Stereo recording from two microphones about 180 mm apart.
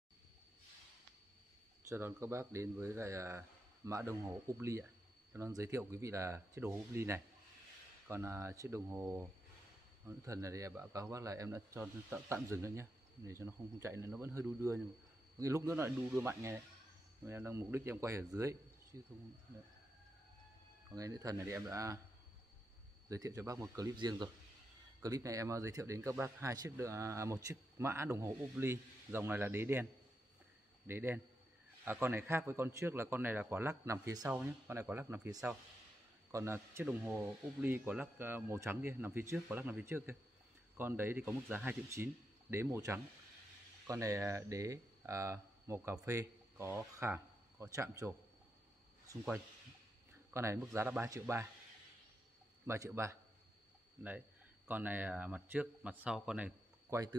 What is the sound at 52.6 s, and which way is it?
Speech, 15° right (ahead or behind).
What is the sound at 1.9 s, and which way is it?
A man's voice, 15° right (ahead or behind).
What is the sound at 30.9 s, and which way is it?
Speech, 10° right (ahead or behind).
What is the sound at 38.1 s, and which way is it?
Speech, 10° right (ahead or behind).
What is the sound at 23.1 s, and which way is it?
Speech, 20° right (ahead or behind).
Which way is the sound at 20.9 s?
20° right (ahead or behind).